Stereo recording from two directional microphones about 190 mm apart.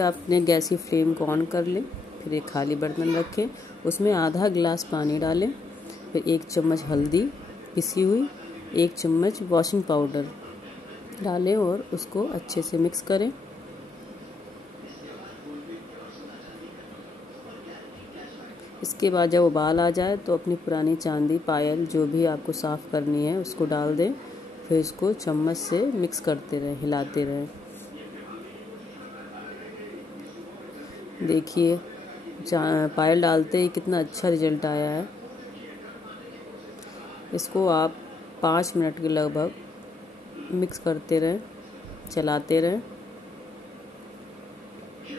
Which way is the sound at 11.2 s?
20° left (ahead or behind).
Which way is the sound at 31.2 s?
20° left (ahead or behind).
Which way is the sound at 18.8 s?
20° left (ahead or behind).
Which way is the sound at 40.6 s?
20° left (ahead or behind).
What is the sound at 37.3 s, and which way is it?
Speech, 20° left (ahead or behind).